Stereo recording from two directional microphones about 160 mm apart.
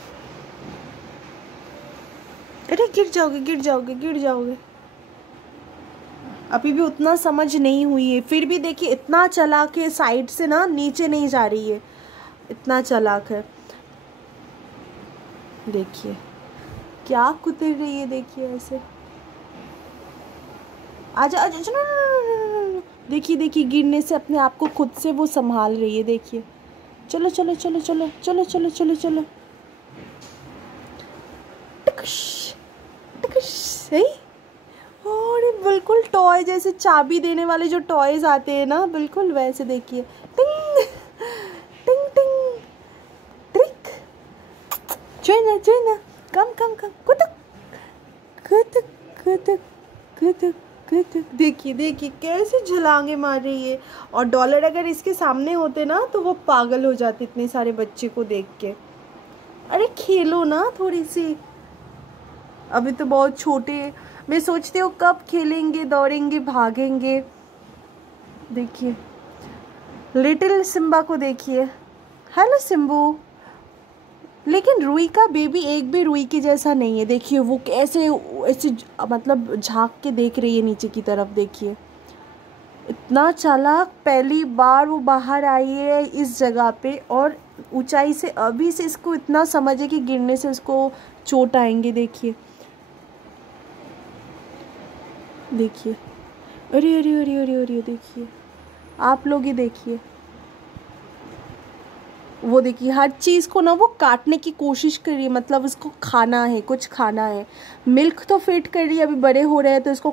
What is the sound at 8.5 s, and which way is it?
A woman's voice, 30° right (ahead or behind).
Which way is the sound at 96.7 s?
45° right (ahead or behind).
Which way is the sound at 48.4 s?
40° right (ahead or behind).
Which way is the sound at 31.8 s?
20° right (ahead or behind).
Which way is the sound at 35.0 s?
25° right (ahead or behind).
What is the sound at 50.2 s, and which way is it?
A woman's voice, 35° right (ahead or behind).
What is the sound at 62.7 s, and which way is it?
Speech, 10° right (ahead or behind).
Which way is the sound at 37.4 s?
20° right (ahead or behind).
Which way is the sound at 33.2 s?
20° right (ahead or behind).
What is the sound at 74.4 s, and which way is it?
Speech, 30° right (ahead or behind).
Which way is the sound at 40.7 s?
20° right (ahead or behind).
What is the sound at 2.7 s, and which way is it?
A woman's voice, 20° right (ahead or behind).